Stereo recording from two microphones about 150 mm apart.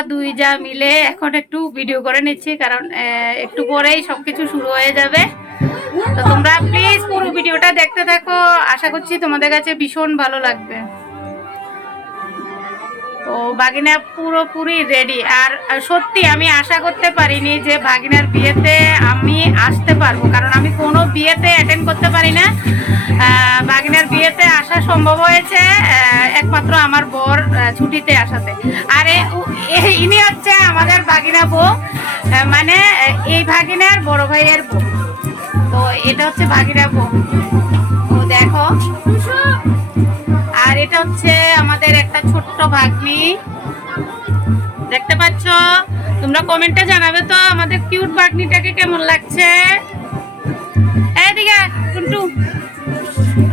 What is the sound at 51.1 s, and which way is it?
A woman's voice, 5° right (ahead or behind).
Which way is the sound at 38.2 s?
20° left (ahead or behind).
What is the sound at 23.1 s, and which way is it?
Speech, 10° left (ahead or behind).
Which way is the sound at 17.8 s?
5° left (ahead or behind).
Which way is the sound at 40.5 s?
15° left (ahead or behind).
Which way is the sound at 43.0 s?
15° left (ahead or behind).